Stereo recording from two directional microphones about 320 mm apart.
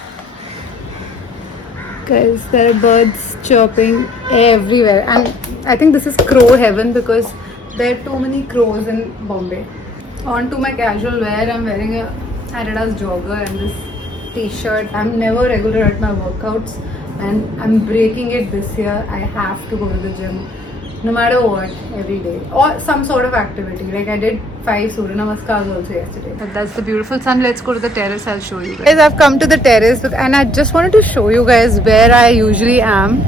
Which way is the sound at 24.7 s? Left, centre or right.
Centre.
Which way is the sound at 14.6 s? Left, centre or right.
Centre.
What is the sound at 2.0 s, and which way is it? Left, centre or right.
A woman's voice, left.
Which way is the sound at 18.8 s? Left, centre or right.
Centre.